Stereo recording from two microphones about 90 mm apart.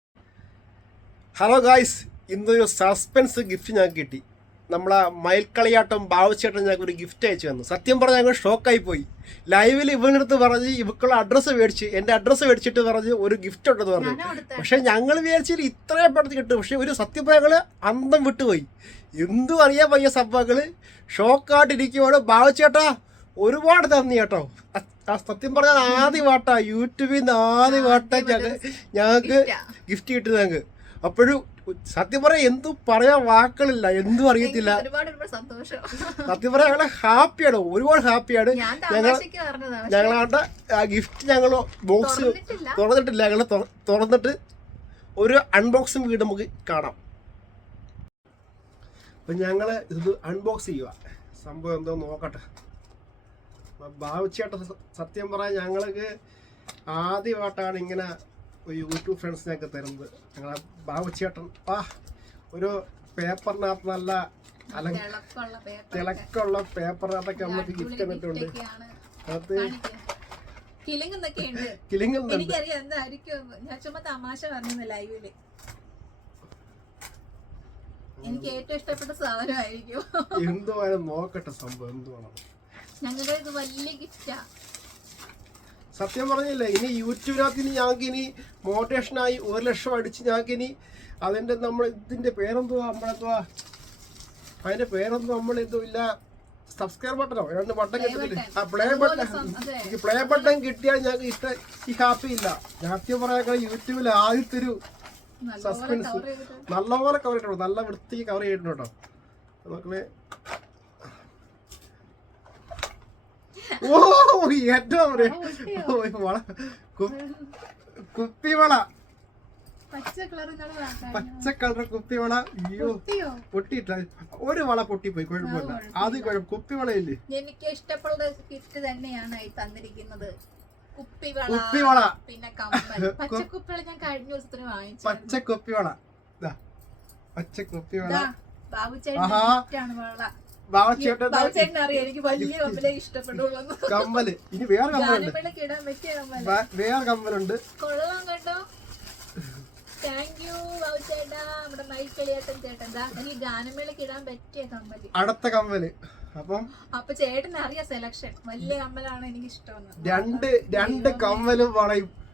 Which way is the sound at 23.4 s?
Centre (ahead or behind).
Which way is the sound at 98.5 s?
5° left (ahead or behind).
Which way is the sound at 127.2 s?
45° right (ahead or behind).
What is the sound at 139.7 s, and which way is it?
Speech, 25° right (ahead or behind).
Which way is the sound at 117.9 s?
20° left (ahead or behind).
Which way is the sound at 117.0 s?
5° right (ahead or behind).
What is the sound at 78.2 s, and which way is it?
A woman's voice, 45° right (ahead or behind).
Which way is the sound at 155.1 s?
5° left (ahead or behind).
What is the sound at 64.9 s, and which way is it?
A woman's voice, 40° right (ahead or behind).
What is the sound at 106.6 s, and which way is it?
Speech, 5° left (ahead or behind).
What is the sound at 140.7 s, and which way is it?
Speech, 15° left (ahead or behind).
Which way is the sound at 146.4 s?
15° left (ahead or behind).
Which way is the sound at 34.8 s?
25° right (ahead or behind).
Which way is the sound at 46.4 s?
Centre (ahead or behind).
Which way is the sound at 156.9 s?
45° right (ahead or behind).